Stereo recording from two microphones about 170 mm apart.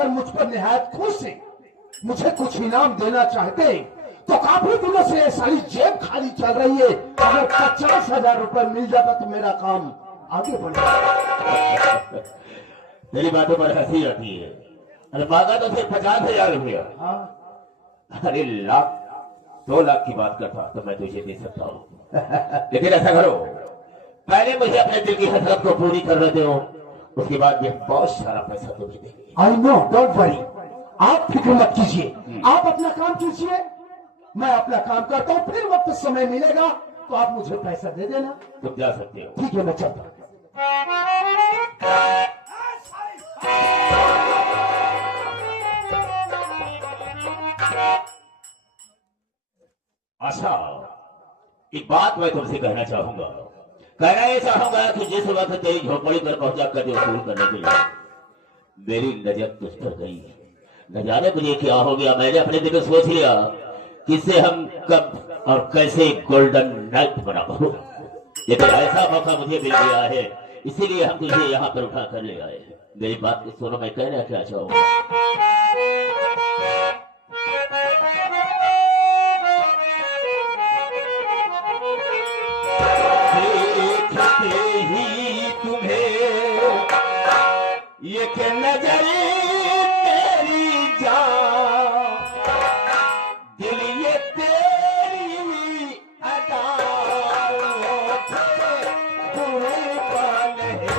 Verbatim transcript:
मुझ पर निहायत खुश है, मुझे कुछ इनाम देना चाहते तो काफी दिनों से सारी जेब खाली चल रही है, अगर पचास हजार रुपए मिल जाता तो मेरा काम आगे बढ़ जाता। तेरी बातों पर हंसी आती है। अरे मांगा तो सिर्फ पचास हजार रुपया। अरे लाख दो लाख की बात करता तो मैं तुझे दे सकता हूँ, लेकिन ऐसा करो पहले मुझे अपने दिल की हसरत को पूरी कर रहे हो, उसके बाद मैं बहुत सारा पैसा तुम्हें देंगे। आई नो, डोंट वरी, आप फिक्र मत कीजिए, आप अपना काम कीजिए, मैं अपना काम करता हूँ, फिर वक्त समय मिलेगा तो आप मुझे पैसा दे देना। तुम जा सकते हो। ठीक है, मैं चलता हूँ। अच्छा, एक बात मैं तुमसे कहना चाहूंगा, कहना ये चाहूंगा कि जिस वक्त तेरी झोपड़ी पर पहुंचा कर जो वसूल करने के लिए मेरी नजर तुझ पर गई, न जाने मुझे क्या हो गया। मैंने अपने दिल में सोच लिया किससे हम कब और कैसे गोल्डन नाइट बना पाओ, लेकिन ऐसा मौका मुझे मिल गया है, इसीलिए हम तुझे यहाँ पर उठा कर ले आए। मेरी बात को सुनो, मैं कहना क्या चाहूंगा। ये के नजर तेरी जान, दिल ये तेरी अदा कुर्बान है।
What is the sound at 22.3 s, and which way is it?
Speech, 40° left (ahead or behind).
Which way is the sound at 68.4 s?
40° left (ahead or behind).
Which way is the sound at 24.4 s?
45° left (ahead or behind).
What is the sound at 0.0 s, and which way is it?
Speech, 40° left (ahead or behind).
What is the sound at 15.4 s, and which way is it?
Speech, 40° left (ahead or behind).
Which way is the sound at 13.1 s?
40° left (ahead or behind).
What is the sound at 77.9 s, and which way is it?
Music, 45° left (ahead or behind).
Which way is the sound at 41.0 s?
45° left (ahead or behind).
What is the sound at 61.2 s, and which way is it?
A man's voice, 45° left (ahead or behind).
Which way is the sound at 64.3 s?
45° left (ahead or behind).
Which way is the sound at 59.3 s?
40° left (ahead or behind).